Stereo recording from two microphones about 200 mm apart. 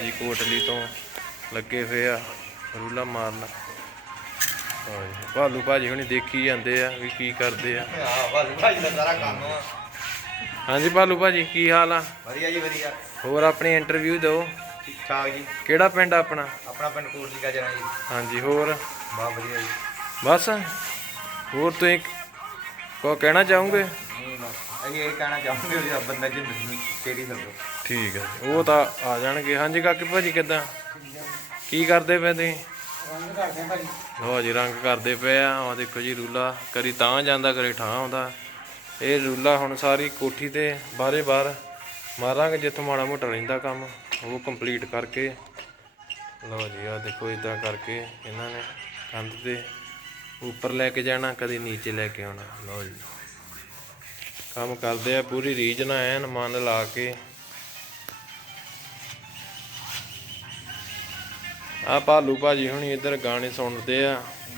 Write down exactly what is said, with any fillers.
ਜੀ ਕੋਟਲੀ ਤੋਂ ਲੱਗੇ ਹੋਏ ਆ ਰੂਲਾ ਮਾਰਨ। ਭਾਲੂ ਭਾਜੀ ਹੁਣੀ ਦੇਖੀ ਜਾਂਦੇ ਆ ਵੀ ਕੀ ਕਰਦੇ ਆ। ਭਾਲੂ ਭਾਜੀ ਦਾ ਸਾਰਾ ਕੰਮ ਆ। ਹਾਂਜੀ ਭਾਲੂ ਭਾਜੀ ਕੀ ਹਾਲ ਆ? ਵਧੀਆ ਜੀ ਵਧੀਆ। ਹੋਰ ਆਪਣੀ ਇੰਟਰਵਿਊ ਦਿਓ। ਠੀਕ ਠਾਕ ਜੀ। ਕਿਹੜਾ ਪਿੰਡ ਆਪਣਾ? ਆਪਣਾ ਪਿੰਡ ਕੋਟਲੀ ਕਾ ਜਰਾ ਜੀ। ਹਾਂਜੀ ਹੋਰ? ਬਹੁਤ ਵਧੀਆ ਜੀ। ਬਸ ਹੋਰ ਤੁਸੀਂ ਕੋ ਕਹਿਣਾ ਚਾਹੋਗੇ? ਅਸੀਂ ਇਹ ਕਹਿਣਾ ਚਾਹੋਗੇ ਵੀ ਬੰਦਾ ਜਿੰਦਗੀ ਤੇਰੀ ਸਭੋ। ਠੀਕ ਹੈ ਉਹ ਤਾਂ ਆ ਜਾਣਗੇ। ਹਾਂਜੀ ਕਾਕੇ ਭਾਜੀ ਕਿੱਦਾਂ ਕੀ ਕਰਦੇ ਪਏ ਤੁਸੀਂ? ਰੰਗ ਕਰਦੇ ਭਾਜੀ। ਹੋ ਜੀ ਰੰਗ ਕਰਦੇ ਪਏ ਆ। ਆ ਦੇਖੋ ਜੀ ਰੂਲਾ ਕਰੀ ਤਾਂ ਜਾਂਦਾ ਕਰੀ ਠਾਂ ਆਉਂਦਾ। ਇਹ ਰੂਲਾ ਹੁਣ ਸਾਰੀ ਕੋਠੀ ਤੇ ਬਾਹਰੇ ਬਾਹਰ ਮਾਰਾਂਗੇ ਜਿੱਥੋਂ ਮਾੜਾ ਮੋਟਾ ਰਹਿੰਦਾ ਕੰਮ ਉਹ ਕੰਪਲੀਟ ਕਰਕੇ। ਲਓ ਜੀ ਆ ਦੇਖੋ ਇੱਦਾਂ ਕਰਕੇ ਇਹਨਾਂ ਨੇ ਕੰਧ ਤੇ ਉੱਪਰ ਲੈ ਕੇ ਜਾਣਾ ਕਦੇ ਨੀਚੇ ਲੈ ਕੇ ਆਉਣਾ। ਲਓ ਜੀ ਕੰਮ ਕਰਦੇ ਆ ਪੂਰੀ ਰੀਝ ਨਾਲ ਐਨ ਮਨ ਲਾ ਕੇ। ਆ ਭਾਲੂ ਭਾਜੀ ਹੁਣੀ ਇੱਧਰ ਗਾਣੇ ਸੁਣਦੇ ਆ।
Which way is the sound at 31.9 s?
5° left (ahead or behind).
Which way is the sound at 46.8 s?
15° left (ahead or behind).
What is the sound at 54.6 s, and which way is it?
Speech, 15° left (ahead or behind).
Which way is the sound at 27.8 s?
15° left (ahead or behind).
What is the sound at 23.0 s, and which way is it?
Speech, centre (ahead or behind).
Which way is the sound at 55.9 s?
15° left (ahead or behind).